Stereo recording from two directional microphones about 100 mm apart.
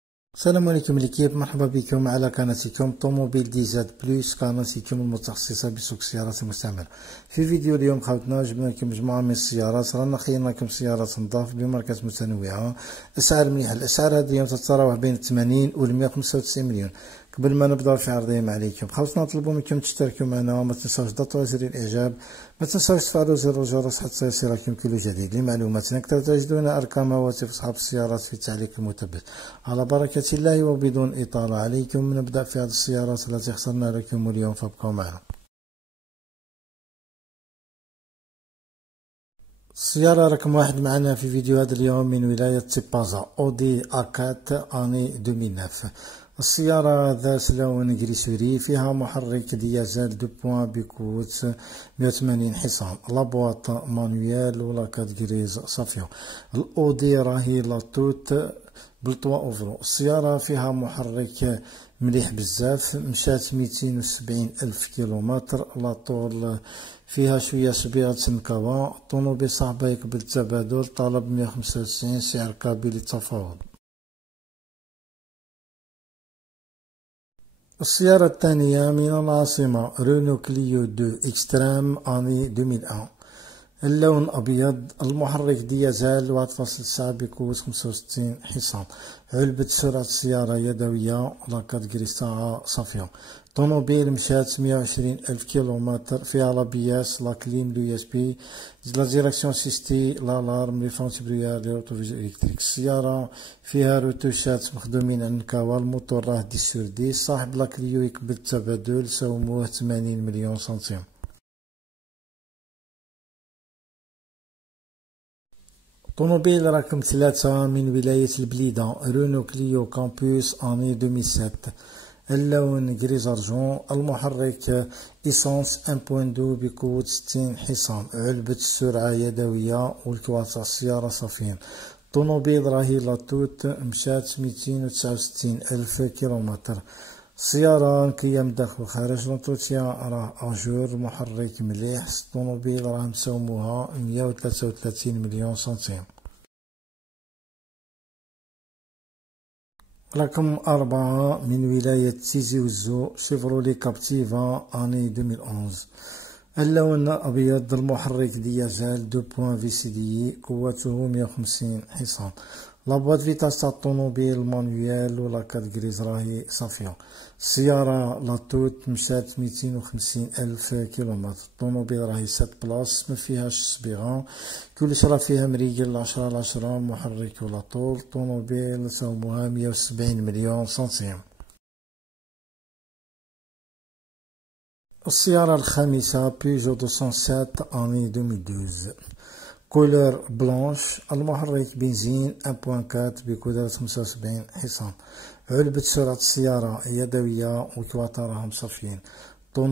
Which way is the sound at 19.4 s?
10° right (ahead or behind).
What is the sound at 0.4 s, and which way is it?
A man's voice, 45° right (ahead or behind).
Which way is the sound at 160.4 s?
25° right (ahead or behind).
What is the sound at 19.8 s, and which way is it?
A man's voice, 20° right (ahead or behind).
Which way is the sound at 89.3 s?
40° right (ahead or behind).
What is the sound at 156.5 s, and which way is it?
Speech, 30° right (ahead or behind).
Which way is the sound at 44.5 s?
45° right (ahead or behind).